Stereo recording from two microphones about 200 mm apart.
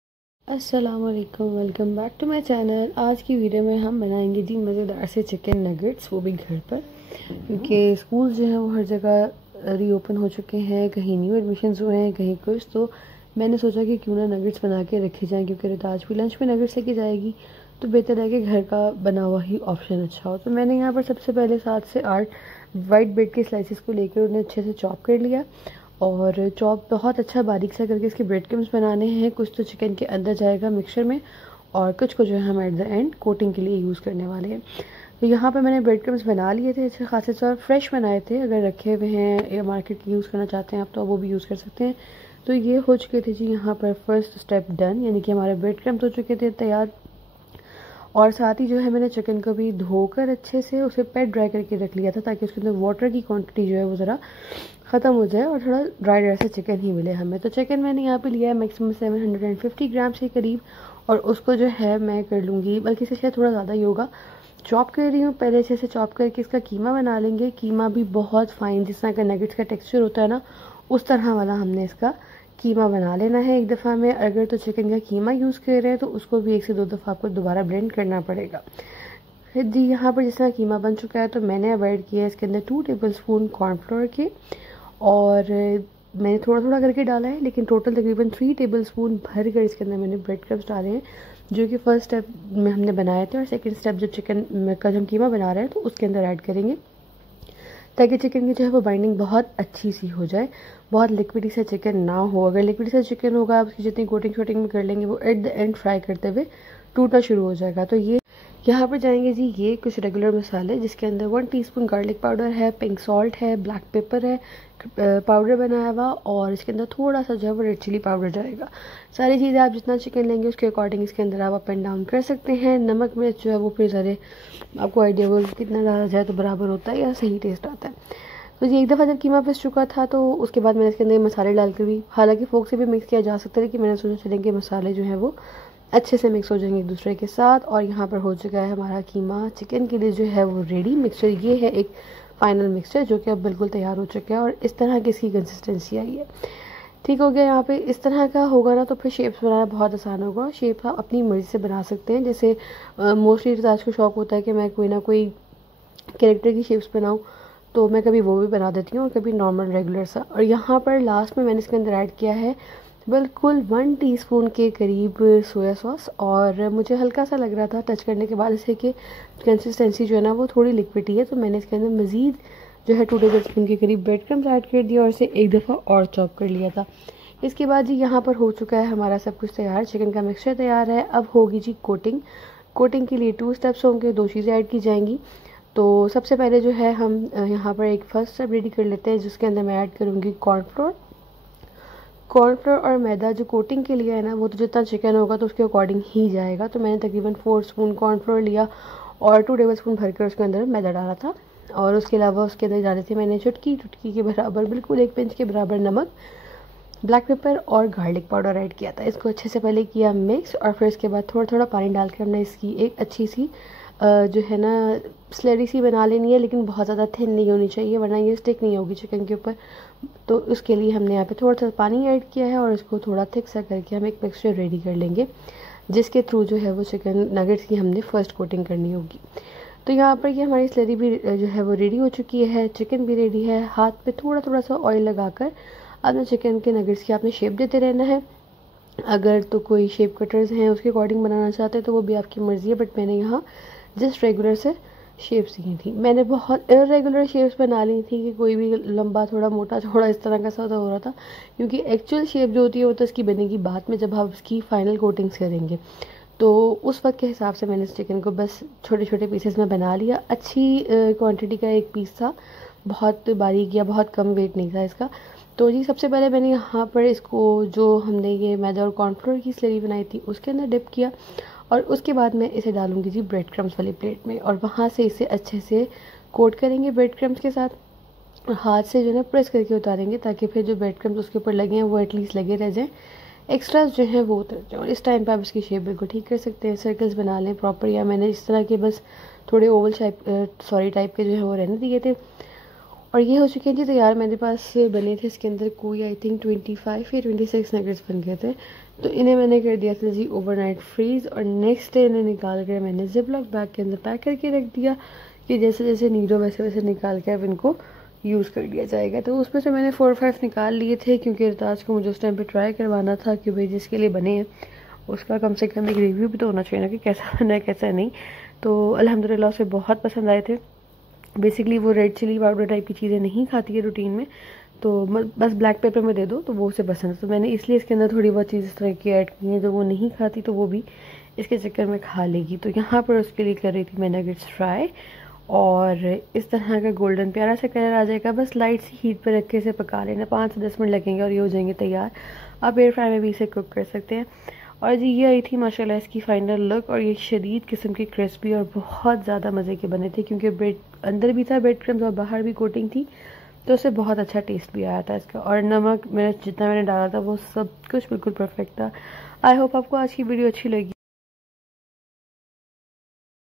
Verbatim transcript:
अस्सलाम वालेकुम, welcome back to my channel. आज की वीडियो में हम बनाएंगे जी मज़ेदार से चिकन नगेट्स, वो भी घर पर, क्योंकि स्कूल जो है वो हर जगह रीओपन हो चुके हैं, कहीं न्यू एडमिशन्स हुए हैं, कहीं कुछ। तो मैंने सोचा कि क्यों ना नगेट्स बना के रखे जाएँ, क्योंकि रिताज भी लंच में नगेट्स लेके जाएगी, तो बेहतर है कि घर का बना हुआ ही ऑप्शन अच्छा हो। तो मैंने यहाँ पर सबसे पहले सात से आठ वाइट ब्रेड के स्लाइसिस को लेकर उन्हें अच्छे से चॉप कर लिया, और चॉप बहुत अच्छा बारीक सा करके इसके ब्रेड क्रम्स बनाने हैं। कुछ तो चिकन के अंदर जाएगा मिक्सचर में, और कुछ को जो है हम एट द एंड कोटिंग के लिए यूज़ करने वाले हैं। तो यहाँ पे मैंने ब्रेड क्रम्स बना लिए थे अच्छे खासे, और फ्रेश बनाए थे। अगर रखे हुए हैं या मार्केट के यूज़ करना चाहते हैं आप तो वो भी यूज़ कर सकते हैं। तो ये हो चुके थे जी यहाँ पर फर्स्ट स्टेप डन, यानी कि हमारे ब्रेड क्रम्स हो चुके थे तैयार। और साथ ही जो है मैंने चिकन को भी धोकर अच्छे से उसे पैट ड्राई करके रख लिया था, ताकि उसके अंदर वाटर की क्वांटिटी जो है वो ज़रा ख़त्म हो जाए और थोड़ा ड्राई ड्राई से चिकन ही मिले हमें। तो चिकन मैंने यहाँ पे लिया है maximum seven hundred fifty gram के करीब, और उसको जो है मैं कर लूँगी, बल्कि इससे शायद थोड़ा ज़्यादा ही होगा, चॉप कर रही हूँ। पहले अच्छे से चॉप करके इसका कीमा बना लेंगे। कीमा भी बहुत फाइन, जिस तरह का नगेट्स का टेक्स्चर होता है ना, उस तरह वाला हमने इसका कीमा बना लेना है एक दफ़ा में। अगर तो चिकन का कीमा यूज़ कर रहे हैं तो उसको भी एक से दो दफ़ा आपको दोबारा ब्लेंड करना पड़ेगा जी। यहाँ पर जिस तरह कीमा बन चुका है, तो मैंने अब ऐड किया है इसके अंदर टू टेबल स्पून कॉर्नफ्लोर के, और मैंने थोड़ा थोड़ा करके डाला है, लेकिन टोटल तकरीबन थ्री टेबल स्पून भर कर इसके अंदर मैंने ब्रेड क्रम्स डाले हैं, जो कि फर्स्ट स्टेप में हमने बनाए थे। और सेकंड स्टेप जो चिकन का हम कीमा बना रहे हैं तो उसके अंदर ऐड करेंगे, ताकि चिकन की जो है वो बाइंडिंग बहुत अच्छी सी हो जाए। बहुत लिक्विडी सा चिकन ना हो। अगर लिक्विडी सा चिकन होगा, आप उसकी जितनी कोटिंग शोटिंग में कर लेंगे, वो एट द एंड फ्राई करते हुए टूटना शुरू हो जाएगा। तो ये यहाँ पर जाएंगे जी ये कुछ रेगुलर मसाले, जिसके अंदर वन टीस्पून गार्लिक पाउडर है, पिंक सॉल्ट है, ब्लैक पेपर है पाउडर बनाया हुआ, और इसके अंदर थोड़ा सा जो है वो रेड चिली पाउडर जाएगा। सारी चीज़ें आप जितना चिकन लेंगे उसके अकॉर्डिंग इसके अंदर आप अप एंड डाउन कर सकते हैं। नमक मिर्च जो है वो फिर ज़रे आपको आइडिया वो कितना ज़्यादा जाए तो बराबर होता है या सही टेस्ट आता है। तो ये एक दफ़ा जब कीमा पिस चुका था, तो उसके बाद मैंने इसके अंदर मसाले डाल कर भी, हालांकि फोक से भी मिक्स किया जा सकता है, लेकिन मैंने सोचा चलें कि मसाले जो है वो अच्छे से मिक्स हो जाएंगे एक दूसरे के साथ। और यहाँ पर हो चुका है हमारा कीमा चिकन के लिए जो है वो रेडी। मिक्सचर ये है एक फाइनल मिक्सचर, जो कि अब बिल्कुल तैयार हो चुका है, और इस तरह की इसकी कंसिस्टेंसी आई है। ठीक हो गया। यहाँ पे इस तरह का होगा ना, तो फिर शेप्स बनाना बहुत आसान होगा। शेप आप अपनी मर्ज़ी से बना सकते हैं। जैसे मोस्टली रिताज को शौक़ होता है कि मैं कोई ना कोई कैरेक्टर की शेप्स बनाऊँ, तो मैं कभी वो भी बना देती हूँ, और कभी नॉर्मल रेगुलर सा। और यहाँ पर लास्ट में मैंने इसके अंदर ऐड किया है बिल्कुल वन टीस्पून के करीब सोया सॉस, और मुझे हल्का सा लग रहा था टच करने के बाद इसे कि कंसिस्टेंसी जो है ना वो थोड़ी लिक्विडी है, तो मैंने इसके अंदर मज़ीद जो है टू टेबल स्पून के करीब ब्रेड क्रम्स ऐड कर दिया, और इसे एक दफ़ा और चॉप कर लिया था। इसके बाद जी यहाँ पर हो चुका है हमारा सब कुछ तैयार, चिकन का मिक्सचर तैयार है। अब होगी जी कोटिंग। कोटिंग के लिए टू स्टेप्स होंगे, दो चीज़ें ऐड की जाएंगी। तो सबसे पहले जो है हम यहाँ पर एक फर्स्ट स्टेप रेडी कर लेते हैं, जिसके अंदर मैं ऐड करूँगी कॉर्नफ्लोर। कॉर्नफ्लोर और मैदा जो कोटिंग के लिए है ना, वो तो जितना चिकन होगा तो उसके अकॉर्डिंग ही जाएगा। तो मैंने तकरीबन फोर स्पून कॉर्नफ्लोर लिया और टू टेबल स्पून भर कर उसके अंदर मैदा डाला था। और उसके अलावा उसके अंदर डाले थे मैंने चुटकी चुटकी के बराबर, बिल्कुल एक पिंच के बराबर नमक, ब्लैक पेपर और गार्लिक पाउडर ऐड किया था। इसको अच्छे से पहले किया मिक्स और फिर इसके बाद थोड़ा थोड़ा पानी डाल के हमने इसकी एक अच्छी सी जो है ना स्लरी सी बना लेनी है, लेकिन बहुत ज़्यादा थिन नहीं होनी चाहिए वरना ये स्टिक नहीं होगी चिकन के ऊपर। तो उसके लिए हमने यहाँ पे थोड़ा सा पानी ऐड किया है और इसको थोड़ा थिक सा करके हम एक मिक्सचर रेडी कर लेंगे, जिसके थ्रू जो है वो चिकन नगेट्स की हमने फर्स्ट कोटिंग करनी होगी। तो यहाँ पर ये हमारी स्लरी भी जो है वो रेडी हो चुकी है, चिकन भी रेडी है। हाथ पे थोड़ा थोड़ा सा ऑयल लगाकर अपने चिकन के नगेट्स की आपने शेप देते रहना है। अगर तो कोई शेप कटर्स हैं उसके अकॉर्डिंग बनाना चाहते हैं तो वो भी आपकी मर्ज़ी है, बट मैंने यहाँ जस्ट रेगुलर से शेप्स दी थी। मैंने बहुत इरेगुलर शेप्स बना ली थी कि कोई भी लंबा थोड़ा मोटा थोड़ा इस तरह का सा हो रहा था, क्योंकि एक्चुअल शेप जो होती है वो तो इसकी बनेगी बाद में जब आप इसकी फाइनल कोटिंग्स करेंगे। तो उस वक्त के हिसाब से मैंने इस चिकन को बस छोटे छोटे पीसेस में बना लिया। अच्छी क्वांटिटी का एक पीस था, बहुत बारीक या बहुत कम वेट नहीं था इसका। तो जी सबसे पहले मैंने यहाँ पर इसको जो हमने ये मैदा और कॉर्नफ्लोर की स्लरी बनाई थी उसके अंदर डिप किया और उसके बाद मैं इसे डालूंगी जी ब्रेड क्रम्स वाली प्लेट में और वहाँ से इसे अच्छे से कोट करेंगे ब्रेड क्रम्स के साथ और हाथ से जो है ना प्रेस करके उतारेंगे ताकि फिर जो ब्रेड क्रम्स उसके ऊपर लगे हैं वो एटलीस्ट लगे रह जाएँ, एक्स्ट्रास जो है वो उतर जाए। और इस टाइम पे आप इसकी शेप बिल्कुल ठीक कर सकते हैं, सर्कल्स बना लें प्रॉपर, या मैंने इस तरह के बस थोड़े ओवल टाइप सॉरी टाइप के जो है वो रहने दिए थे। और ये हो चुके हैं जी तैयार। मेरे पास बने थे इसके अंदर कोई आई थिंक ट्वेंटी फाइव या ट्वेंटी सिक्स नगेट्स बन गए थे। तो इन्हें मैंने कर दिया था जी ओवरनाइट फ्रीज़ और नेक्स्ट डे इन्हें निकाल कर मैंने जिप लॉक बैग के अंदर पैक करके रख दिया कि जैसे जैसे नीड हो वैसे वैसे निकाल के अब इनको यूज़ कर लिया जाएगा। तो उसमें से मैंने फोर फाइव निकाल लिए थे क्योंकि रिताज को मुझे उस टाइम पे ट्राई करवाना था कि भाई जिसके लिए बने हैं उसका कम से कम एक रिव्यू भी तो होना चाहिए ना कि कैसा बना है कैसा नहीं। तो अल्हम्दुलिल्लाह उसे बहुत पसंद आए थे। बेसिकली वो रेड चिली पाउडर टाइप की चीज़ें नहीं खाती है रूटीन में, तो बस ब्लैक पेपर में दे दो तो वो उसे पसंद है। तो मैंने इसलिए इसके अंदर थोड़ी बहुत चीज़ इस तरह की ऐड की हैं जो वो नहीं खाती तो वो भी इसके चक्कर में खा लेगी। तो यहाँ पर उसके लिए कर रही थी मैं नगेट्स फ्राई और इस तरह का गोल्डन प्यारा सा कलर आ जाएगा। बस लाइट सी हीट पर रख के इसे पका लेना, पाँच से दस मिनट लगेंगे और ये हो जाएंगे तैयार। आप एयर फ्राई में भी इसे कुक कर सकते हैं। और जी ये आई थी माशाल्लाह इसकी फाइनल लुक और ये शदीद किस्म की क्रिस्पी और बहुत ज़्यादा मज़े के बने थे क्योंकि ब्रेड अंदर भी था ब्रेड क्रम्स और बाहर भी कोटिंग थी, तो उससे बहुत अच्छा टेस्ट भी आया था इसका। और नमक मिर्च जितना मैंने डाला था वो सब कुछ बिल्कुल परफेक्ट था। आई होप आपको आज की वीडियो अच्छी लगी।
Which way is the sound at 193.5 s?
30° right (ahead or behind).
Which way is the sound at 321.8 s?
55° right (ahead or behind).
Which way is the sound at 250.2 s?
40° right (ahead or behind).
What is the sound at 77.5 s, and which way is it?
Speech, 55° right (ahead or behind).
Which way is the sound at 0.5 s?
20° right (ahead or behind).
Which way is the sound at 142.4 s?
50° right (ahead or behind).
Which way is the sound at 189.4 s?
40° right (ahead or behind).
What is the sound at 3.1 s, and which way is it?
Speech, 30° right (ahead or behind).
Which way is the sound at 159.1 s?
40° right (ahead or behind).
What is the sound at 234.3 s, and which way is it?
Speech, 50° right (ahead or behind).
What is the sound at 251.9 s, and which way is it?
A woman's voice, centre (ahead or behind).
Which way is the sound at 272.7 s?
50° right (ahead or behind).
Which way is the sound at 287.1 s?
50° right (ahead or behind).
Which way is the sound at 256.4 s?
25° right (ahead or behind).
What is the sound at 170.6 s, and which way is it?
Speech, 45° right (ahead or behind).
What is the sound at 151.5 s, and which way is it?
Speech, 50° right (ahead or behind).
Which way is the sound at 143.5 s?
40° right (ahead or behind).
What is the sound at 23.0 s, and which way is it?
Speech, 5° left (ahead or behind).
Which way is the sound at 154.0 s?
35° right (ahead or behind).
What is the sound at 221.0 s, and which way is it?
Speech, 45° right (ahead or behind).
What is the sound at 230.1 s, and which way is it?
Speech, 45° right (ahead or behind).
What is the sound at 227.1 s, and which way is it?
Speech, 45° right (ahead or behind).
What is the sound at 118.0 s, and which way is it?
Speech, 55° right (ahead or behind).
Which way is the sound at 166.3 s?
45° right (ahead or behind).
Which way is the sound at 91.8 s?
10° right (ahead or behind).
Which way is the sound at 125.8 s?
45° right (ahead or behind).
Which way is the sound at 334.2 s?
50° right (ahead or behind).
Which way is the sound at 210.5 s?
50° right (ahead or behind).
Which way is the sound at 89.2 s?
60° right (ahead or behind).